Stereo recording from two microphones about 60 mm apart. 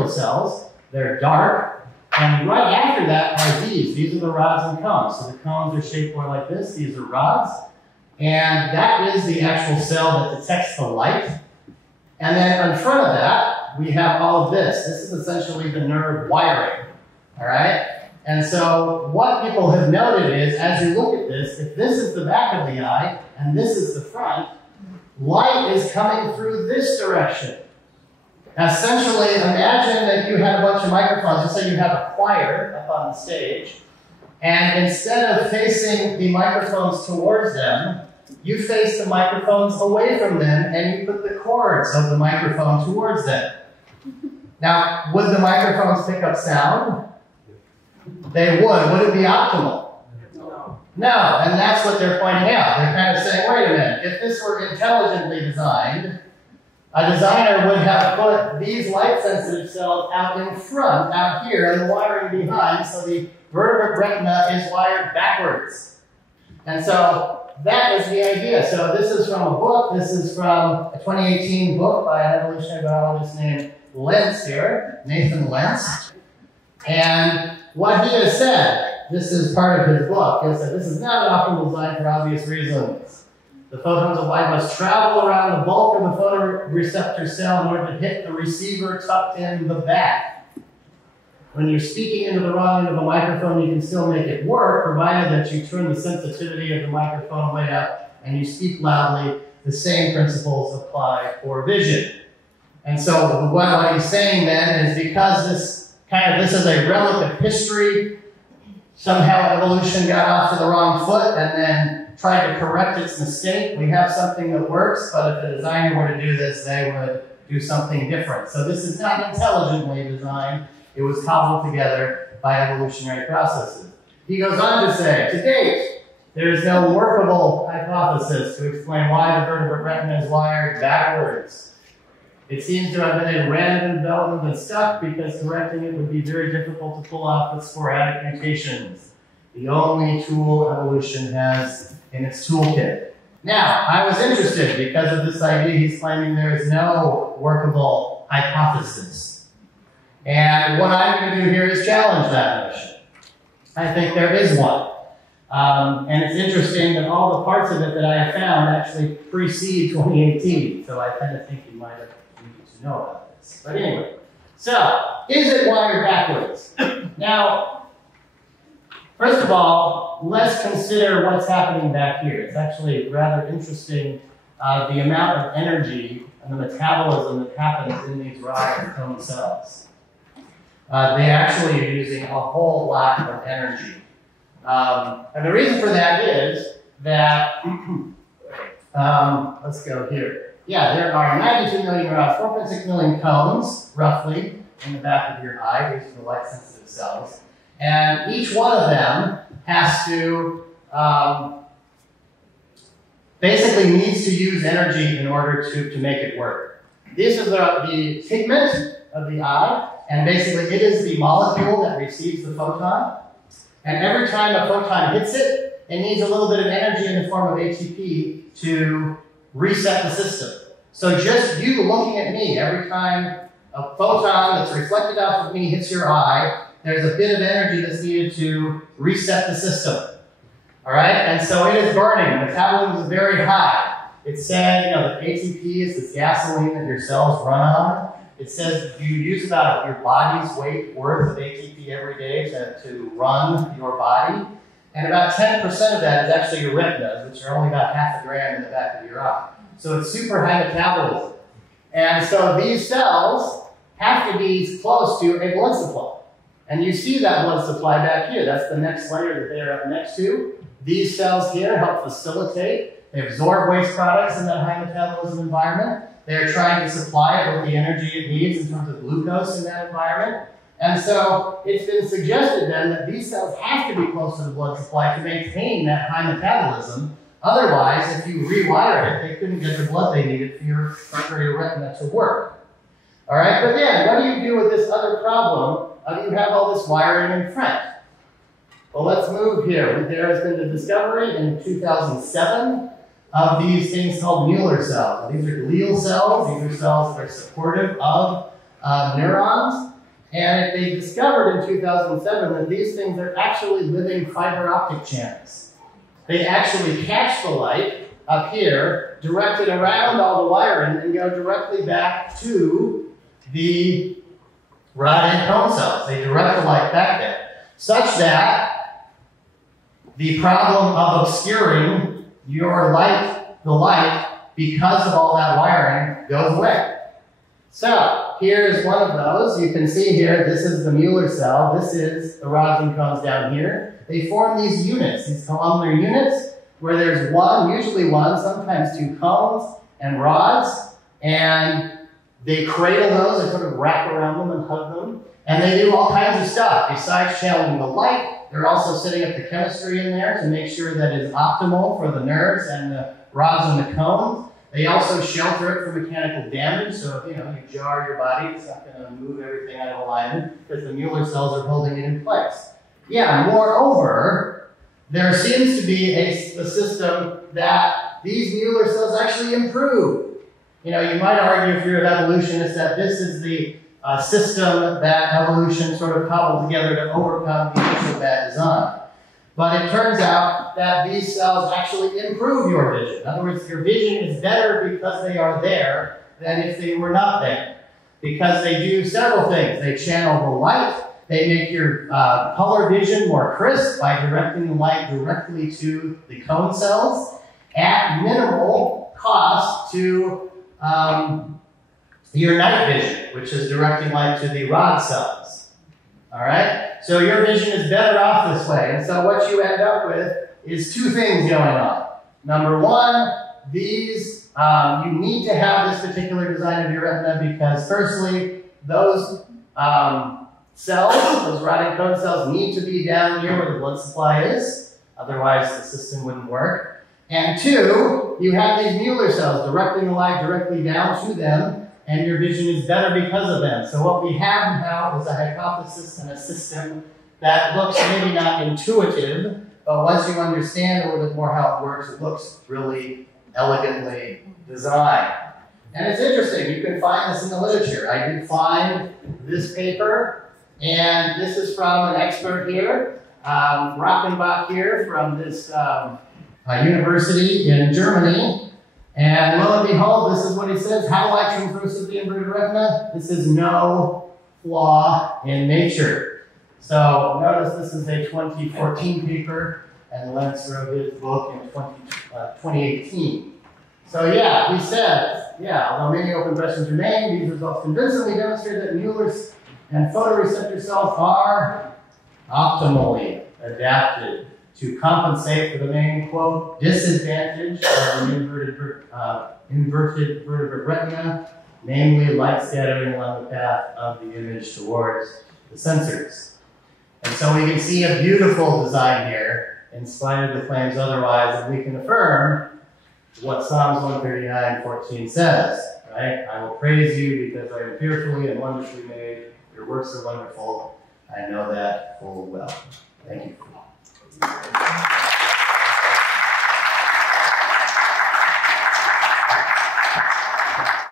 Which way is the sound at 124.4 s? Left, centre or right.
Centre.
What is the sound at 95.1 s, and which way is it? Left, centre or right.
Speech, left.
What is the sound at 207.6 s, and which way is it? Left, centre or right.
Speech, centre.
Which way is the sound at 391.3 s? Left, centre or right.
Centre.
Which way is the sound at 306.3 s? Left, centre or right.
Centre.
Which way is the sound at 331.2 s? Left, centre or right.
Centre.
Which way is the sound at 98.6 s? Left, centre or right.
Centre.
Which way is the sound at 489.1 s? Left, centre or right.
Centre.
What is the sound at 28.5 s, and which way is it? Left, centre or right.
A man's voice, centre.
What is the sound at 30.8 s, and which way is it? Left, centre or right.
A man's voice, left.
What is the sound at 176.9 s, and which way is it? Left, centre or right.
A man's voice, left.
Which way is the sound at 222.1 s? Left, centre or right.
Left.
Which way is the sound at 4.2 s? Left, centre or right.
Centre.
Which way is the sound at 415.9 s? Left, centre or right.
Centre.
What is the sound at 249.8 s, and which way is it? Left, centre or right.
A man's voice, left.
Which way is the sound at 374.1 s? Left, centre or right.
Centre.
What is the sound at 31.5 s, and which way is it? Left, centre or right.
A man's voice, centre.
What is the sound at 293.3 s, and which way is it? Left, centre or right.
A man's voice, centre.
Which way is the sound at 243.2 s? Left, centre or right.
Centre.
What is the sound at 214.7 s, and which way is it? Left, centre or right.
Speech, left.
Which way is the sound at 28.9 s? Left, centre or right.
Left.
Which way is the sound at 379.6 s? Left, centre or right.
Centre.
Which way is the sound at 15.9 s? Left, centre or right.
Centre.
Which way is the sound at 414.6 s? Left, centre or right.
Centre.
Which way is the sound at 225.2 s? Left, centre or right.
Centre.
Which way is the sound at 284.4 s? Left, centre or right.
Centre.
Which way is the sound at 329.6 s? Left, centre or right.
Centre.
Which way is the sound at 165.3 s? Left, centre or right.
Centre.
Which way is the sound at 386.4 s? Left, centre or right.
Centre.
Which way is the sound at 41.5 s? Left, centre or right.
Left.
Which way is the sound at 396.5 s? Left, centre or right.
Left.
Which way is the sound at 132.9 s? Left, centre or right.
Centre.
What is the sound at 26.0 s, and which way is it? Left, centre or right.
A man's voice, centre.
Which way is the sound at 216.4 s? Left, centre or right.
Left.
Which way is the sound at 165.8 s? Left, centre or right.
Centre.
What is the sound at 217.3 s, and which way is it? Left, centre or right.
Speech, centre.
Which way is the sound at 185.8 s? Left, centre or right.
Centre.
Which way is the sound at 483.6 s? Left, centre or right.
Centre.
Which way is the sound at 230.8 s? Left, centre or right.
Centre.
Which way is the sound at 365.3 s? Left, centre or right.
Centre.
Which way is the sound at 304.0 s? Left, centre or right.
Centre.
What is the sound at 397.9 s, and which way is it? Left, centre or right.
A man's voice, left.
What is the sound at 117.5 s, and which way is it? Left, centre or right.
Speech, centre.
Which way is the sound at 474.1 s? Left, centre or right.
Centre.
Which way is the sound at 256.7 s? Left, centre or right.
Centre.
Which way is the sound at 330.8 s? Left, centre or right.
Left.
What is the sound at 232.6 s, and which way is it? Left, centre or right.
Speech, left.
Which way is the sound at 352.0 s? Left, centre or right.
Centre.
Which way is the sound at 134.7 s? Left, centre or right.
Centre.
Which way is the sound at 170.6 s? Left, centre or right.
Centre.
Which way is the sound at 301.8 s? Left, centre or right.
Centre.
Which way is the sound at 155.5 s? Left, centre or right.
Centre.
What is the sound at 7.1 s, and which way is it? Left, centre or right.
Speech, centre.